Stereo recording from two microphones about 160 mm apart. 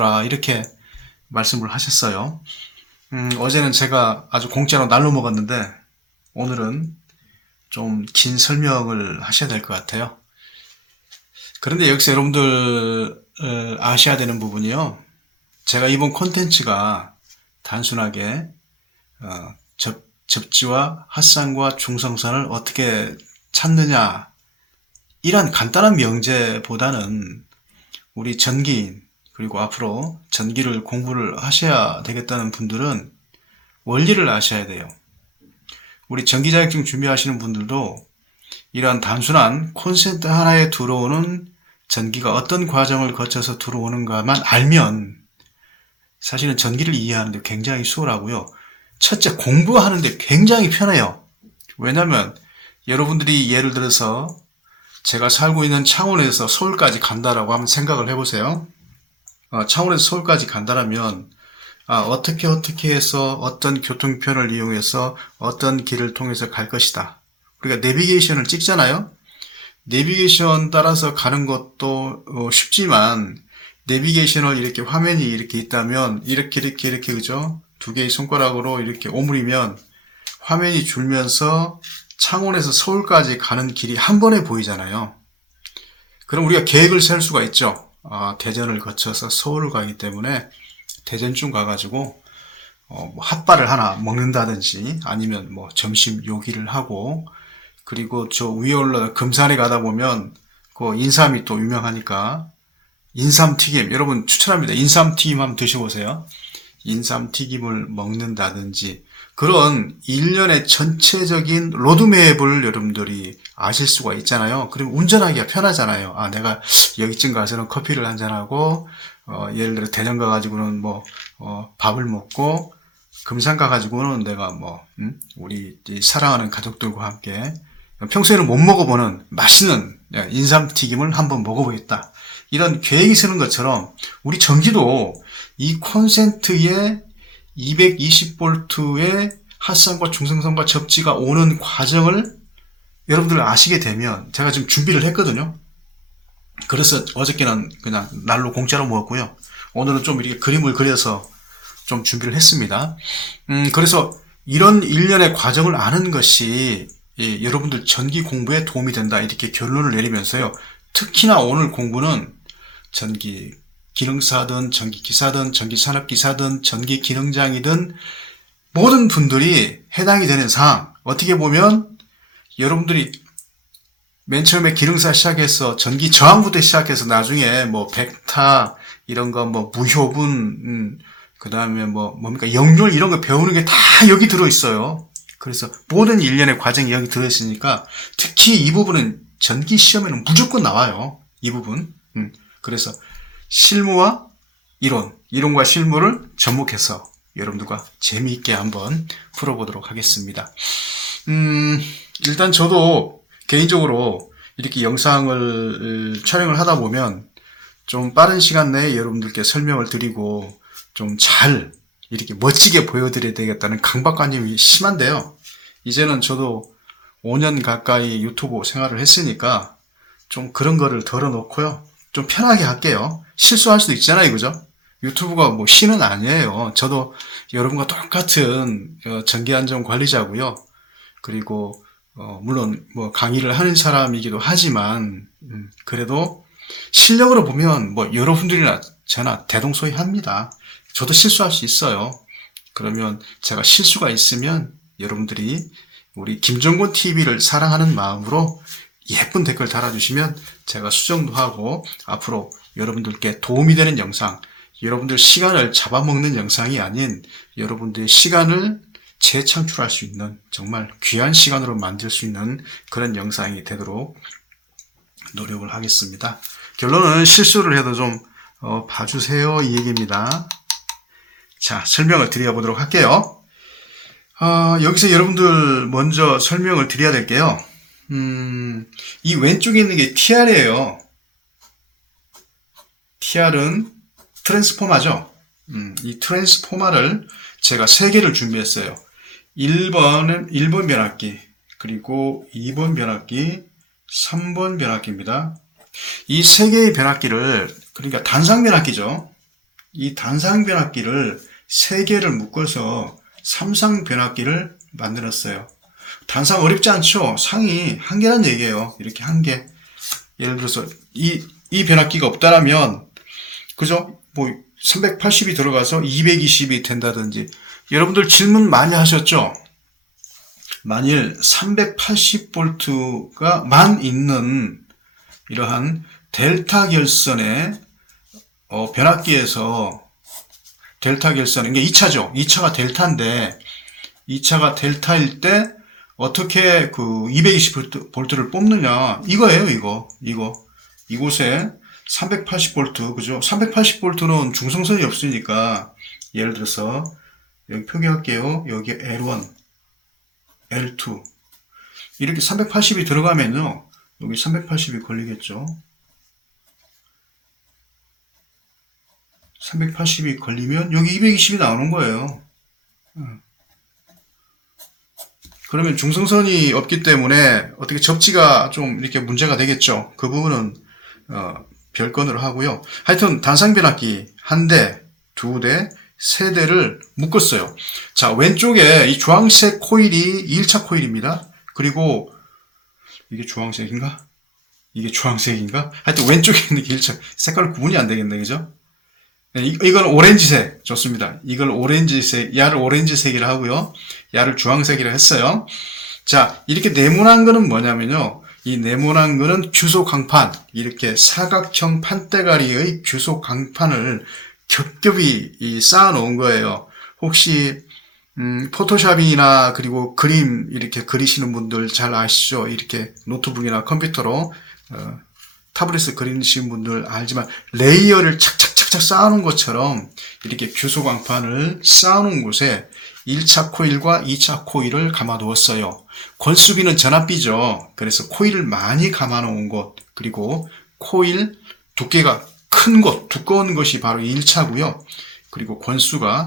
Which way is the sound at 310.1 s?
25° right (ahead or behind).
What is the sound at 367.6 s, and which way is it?
Speech, 25° right (ahead or behind).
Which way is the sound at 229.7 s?
30° right (ahead or behind).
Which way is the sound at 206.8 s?
30° right (ahead or behind).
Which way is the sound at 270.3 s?
15° left (ahead or behind).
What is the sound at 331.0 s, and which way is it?
Speech, 35° right (ahead or behind).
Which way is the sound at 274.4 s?
30° right (ahead or behind).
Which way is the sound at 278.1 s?
40° right (ahead or behind).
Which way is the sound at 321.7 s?
45° right (ahead or behind).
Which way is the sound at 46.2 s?
40° right (ahead or behind).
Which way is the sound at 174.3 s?
25° right (ahead or behind).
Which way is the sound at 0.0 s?
40° right (ahead or behind).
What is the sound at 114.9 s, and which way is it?
Speech, 30° right (ahead or behind).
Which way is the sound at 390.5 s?
35° right (ahead or behind).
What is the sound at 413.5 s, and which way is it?
Speech, 30° right (ahead or behind).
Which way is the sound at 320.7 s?
40° right (ahead or behind).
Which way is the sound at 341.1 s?
50° right (ahead or behind).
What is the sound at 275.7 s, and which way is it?
Speech, 20° right (ahead or behind).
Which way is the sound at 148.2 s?
15° right (ahead or behind).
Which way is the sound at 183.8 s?
25° right (ahead or behind).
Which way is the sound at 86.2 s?
30° right (ahead or behind).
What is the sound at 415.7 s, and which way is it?
Speech, 30° right (ahead or behind).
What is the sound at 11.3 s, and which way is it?
Speech, 30° right (ahead or behind).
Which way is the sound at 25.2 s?
35° right (ahead or behind).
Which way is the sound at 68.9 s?
30° right (ahead or behind).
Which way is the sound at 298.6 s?
50° right (ahead or behind).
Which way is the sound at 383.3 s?
45° right (ahead or behind).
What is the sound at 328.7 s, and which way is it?
Speech, 40° right (ahead or behind).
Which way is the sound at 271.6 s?
10° right (ahead or behind).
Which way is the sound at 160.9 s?
30° right (ahead or behind).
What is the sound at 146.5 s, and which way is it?
Speech, 35° right (ahead or behind).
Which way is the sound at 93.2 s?
30° right (ahead or behind).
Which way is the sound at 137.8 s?
30° right (ahead or behind).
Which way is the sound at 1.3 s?
20° right (ahead or behind).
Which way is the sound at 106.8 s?
30° right (ahead or behind).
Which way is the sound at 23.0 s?
35° right (ahead or behind).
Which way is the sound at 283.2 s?
50° right (ahead or behind).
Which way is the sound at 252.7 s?
35° right (ahead or behind).